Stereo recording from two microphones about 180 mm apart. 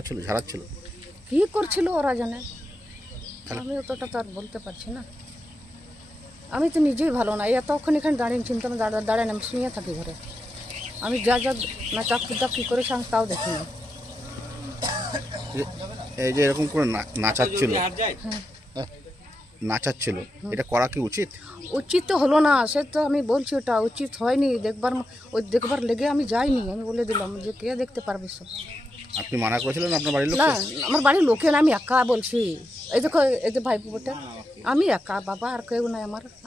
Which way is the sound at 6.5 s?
10° right (ahead or behind).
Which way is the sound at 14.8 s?
20° right (ahead or behind).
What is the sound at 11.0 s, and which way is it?
Speech, 5° right (ahead or behind).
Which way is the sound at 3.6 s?
10° right (ahead or behind).